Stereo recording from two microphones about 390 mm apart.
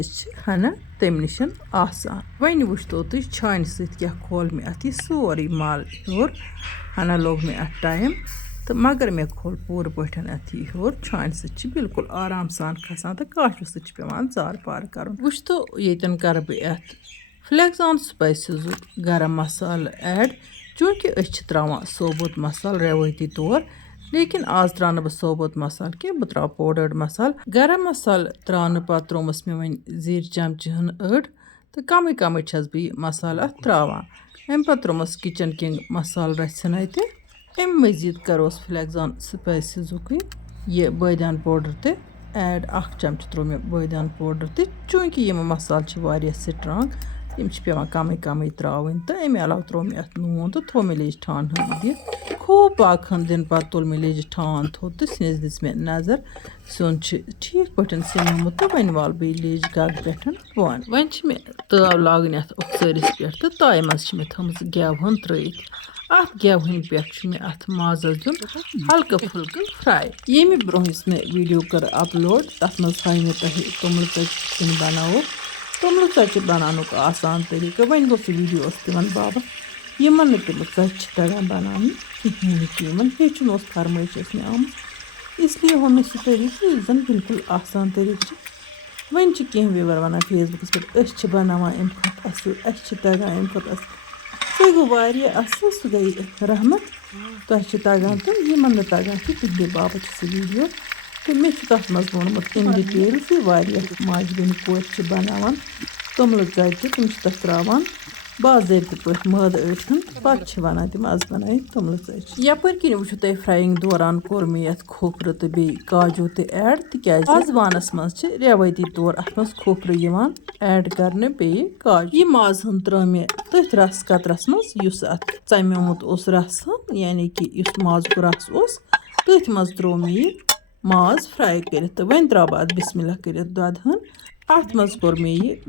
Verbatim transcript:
हना तम नश आसान वन वुचतो तुम छान सत्या खोल मे अत यह सोरे मल हेर हना लोग मे अत टाइम तो मगर मे खोल पूर पठन अत यह हेर छान सत बिल्कुल आराम सान खसान तो काशु सत पेवान जार पार कर वुचतो यन कर बह फ्लेक्स ऑन स्पाइसेस गरम मसाल ऐड चूँकि अस त्रावान सोबुत मसाल रवायती तौर लेकिन आज त्रा बह सोबुत मसाल कि बह त्रा पाउडर्ड मसाल गरम मसाल त्रान पत त्रोमस मे वन जीर चमच हन अड़ तो कम कम छस बह मसाल अत त्रावान अम पत त्रोमस किचन किंग मसाल रचन अत अम मजीद करोस फ्लेक्स ऑन स्पाइसेस यह बादियान पाउडर ते ऐड अख चमच त्रो मे बादियान पाउडर ते चूँकि यम मसाल वारिया स्ट्रांग यम पेवान कम कम त्रावन तो अमे अलाव त्रो मे अत नून तो थो मे लेज ठान हन दित खूब पाक हन दिन पत तुल मे लेज ठान थोद तो सिनस दिस मे नजर सोन ठीक पटन सिनमुत तो वन वाल बे लेज गग पे वन वन मे तव लागन अत उकसरिस पे तो ताय मज मे थमज गेव हन त्रत अत गेव हन पे मे अत माज दिन हल्का फुल्का फ्राई ये ब्रोह मे वीडियो कर अपलोड तथ मज हाई मे तह तोमल इन बनाओ तोमल च बनान आसान तरीका वन गो सह वीडियो तिमन बाबत यमन तोमल च तगान बनान कहें तमन हेचन फरमाइश मे आम इसलिए वो मे सह तरीका यह जन बिल्कुल आसान तरीका वन कह व्यूवर वन फेसबुकस पे बनावान अम खत असल अस तगान अम खत असल सह गो असल सह गई रहमत तुह तगान तो यमन तगान तिहदे बाबत सह वीडियो तो मे तथ मज वोनमुत इन डिटेल सह माज बेन कोर बनावान तोमल चे तम तथ त्रावान बाज़ाब्त पे मद ऐठन पत वन तम अज बनाई तोमल चे यपर किन वो तुम फ्राइंग दौरान कोर मे ये खोपर तो बे काजू तो ऐड तिकाज आज वानस मज रवायती तौर अत मज खोपर यवान ऐड करने बे काजू यह माज हन त्रो मे तथ रस कतरस मज युस अत चम्योमुत ओस रस हन यानी कि युस माज को रस ओस तथ मज त्रो मे यह माज फ्राई कर तो वन त्रा बह बिस्मिल्लाह कर दद हन अत मज कोर मे यह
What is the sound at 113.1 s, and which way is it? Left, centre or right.
Speech, centre.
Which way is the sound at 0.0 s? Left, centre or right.
Centre.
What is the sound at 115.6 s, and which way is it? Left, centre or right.
Speech, centre.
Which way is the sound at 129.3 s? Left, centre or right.
Centre.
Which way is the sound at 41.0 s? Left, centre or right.
Centre.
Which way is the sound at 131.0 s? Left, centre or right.
Centre.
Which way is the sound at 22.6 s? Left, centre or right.
Centre.